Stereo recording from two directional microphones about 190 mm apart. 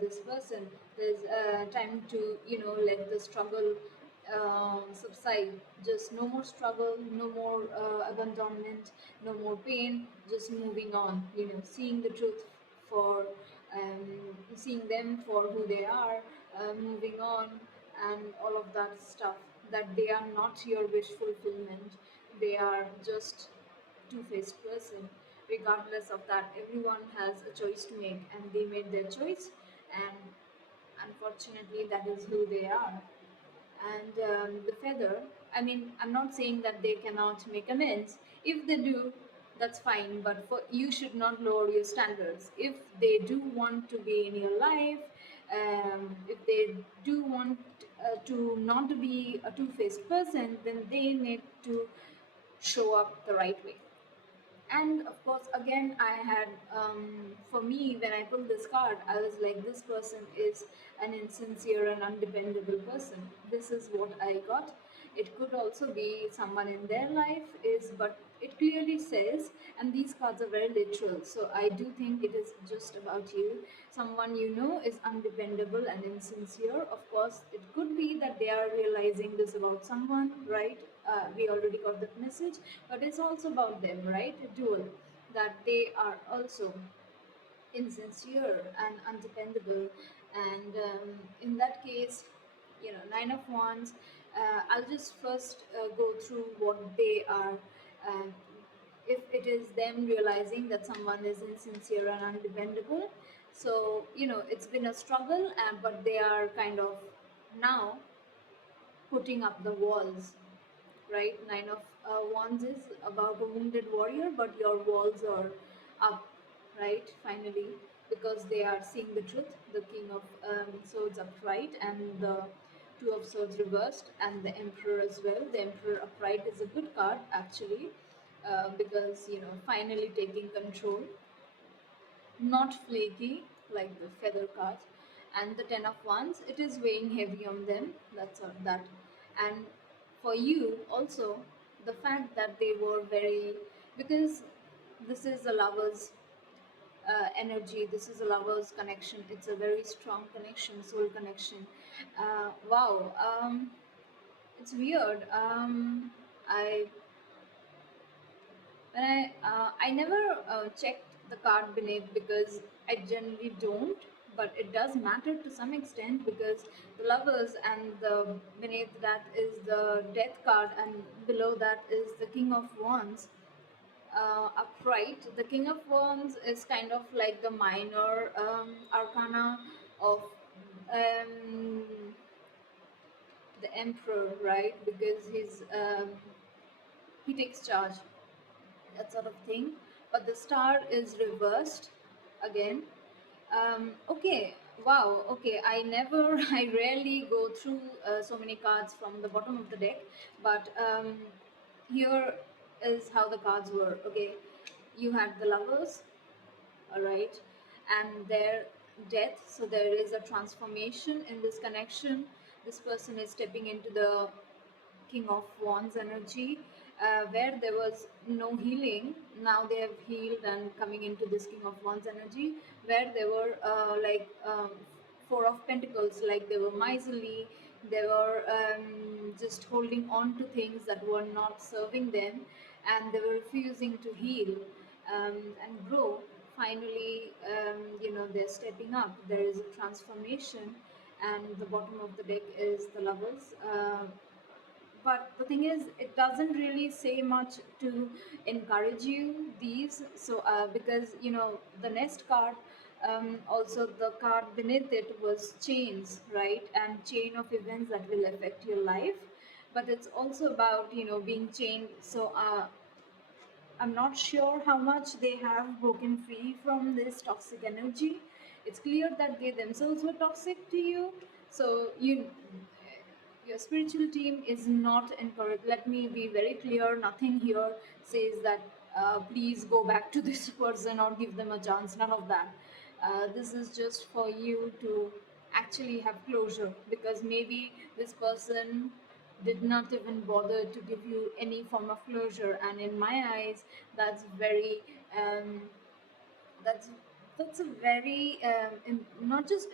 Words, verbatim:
this person, there's uh, time to, you know, let the struggle uh, subside. Just no more struggle, no more uh, abandonment, no more pain, just moving on, you know, seeing the truth for, um, seeing them for who they are, uh, moving on, and all of that stuff, that they are not your wish fulfillment, they are just two-faced person. Regardless of that, everyone has a choice to make, and they made their choice, and unfortunately that is who they are. And um, the feather, I mean, I'm not saying that they cannot make amends. If they do, that's fine, but for you should not lower your standards. If they do want to be in your life, um, if they do want uh, to not to be a two-faced person, then they need to show up the right way. And of course, again, I had, um, for me, when I pulled this card, I was like, this person is an insincere and undependable person. This is what I got. It could also be someone in their life is, but it clearly says, and these cards are very literal, so I do think it is just about you. Someone you know is undependable and insincere. Of course, it could be that they are realizing this about someone, right? Uh, we already got that message, but it's also about them, right? A dual, that they are also insincere and undependable. And um, in that case, you know, Nine of Wands, uh, I'll just first uh, go through what they are. Uh, if it is them realizing that someone is insincere and undependable, so, you know, it's been a struggle, uh, but they are kind of now putting up the walls, right? Nine of uh, Wands is about a wounded warrior, but your walls are up, right? Finally, because they are seeing the truth. The King of um, Swords upright and the Two of Swords reversed, and the Emperor as well. The Emperor upright is a good card actually, uh, because, you know, finally taking control, not flaky like the feather cards. And the Ten of Wands, it is weighing heavy on them. That's all that. And for you also, the fact that they were very, because this is a lover's uh, energy, this is a lover's connection, it's a very strong connection, soul connection. Uh, wow, um, it's weird. Um, I when I uh, I never uh, checked the card beneath because I generally don't, but it does matter to some extent because the Lovers, and the beneath that is the Death card, and below that is the King of Wands uh, upright. The King of Wands is kind of like the minor um, arcana of um, the Emperor, right? Because he's um, he takes charge, that sort of thing. But the Star is reversed again. Um, okay, wow, okay, I never, I rarely go through uh, so many cards from the bottom of the deck, but um, here is how the cards were. Okay, you had the Lovers, alright, and their Death, so there is a transformation in this connection. This person is stepping into the King of Wands energy, uh, where there was no healing. Now they have healed and coming into this King of Wands energy, where they were uh, like um, Four of Pentacles, like they were miserly, they were um, just holding on to things that were not serving them, and they were refusing to heal um, and grow. Finally, um, you know, they're stepping up. There is a transformation, and the bottom of the deck is the Lovers. Uh, but the thing is, it doesn't really say much to encourage you, these. So, uh, because, you know, the next card, um, also the card beneath it was chains, right? And chain of events that will affect your life. But it's also about, you know, being chained. So, uh, I'm not sure how much they have broken free from this toxic energy. It's clear that they themselves were toxic to you. So you, your spiritual team is not encouraged. Let me be very clear. Nothing here says that uh, please go back to this person or give them a chance. None of that. Uh, this is just for you to actually have closure, because maybe this person did not even bother to give you any form of closure, and in my eyes, that's very um, that's that's a very um, not just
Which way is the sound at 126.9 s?
55° right (ahead or behind).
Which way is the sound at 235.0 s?
55° right (ahead or behind).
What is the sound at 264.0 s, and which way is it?
A woman's voice, 55° right (ahead or behind).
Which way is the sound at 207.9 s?
55° right (ahead or behind).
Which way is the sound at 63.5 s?
60° right (ahead or behind).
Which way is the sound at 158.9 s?
60° right (ahead or behind).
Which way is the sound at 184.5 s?
55° right (ahead or behind).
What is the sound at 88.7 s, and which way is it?
A woman's voice, 60° right (ahead or behind).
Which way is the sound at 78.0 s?
60° right (ahead or behind).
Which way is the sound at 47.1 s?
55° right (ahead or behind).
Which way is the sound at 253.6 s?
60° right (ahead or behind).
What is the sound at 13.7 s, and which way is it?
Speech, 55° right (ahead or behind).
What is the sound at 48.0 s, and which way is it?
A woman's voice, 55° right (ahead or behind).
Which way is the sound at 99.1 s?
60° right (ahead or behind).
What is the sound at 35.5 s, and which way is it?
A woman's voice, 60° right (ahead or behind).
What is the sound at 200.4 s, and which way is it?
A woman's voice, 55° right (ahead or behind).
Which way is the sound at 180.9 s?
55° right (ahead or behind).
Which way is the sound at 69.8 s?
60° right (ahead or behind).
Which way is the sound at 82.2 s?
60° right (ahead or behind).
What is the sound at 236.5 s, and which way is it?
A woman's voice, 55° right (ahead or behind).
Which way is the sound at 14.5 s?
60° right (ahead or behind).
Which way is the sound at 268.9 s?
55° right (ahead or behind).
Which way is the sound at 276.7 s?
60° right (ahead or behind).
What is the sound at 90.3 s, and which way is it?
A woman's voice, 55° right (ahead or behind).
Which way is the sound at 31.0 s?
60° right (ahead or behind).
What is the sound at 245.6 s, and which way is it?
A woman's voice, 55° right (ahead or behind).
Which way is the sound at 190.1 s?
55° right (ahead or behind).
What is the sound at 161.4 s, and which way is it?
A woman's voice, 60° right (ahead or behind).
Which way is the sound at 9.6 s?
60° right (ahead or behind).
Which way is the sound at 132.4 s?
60° right (ahead or behind).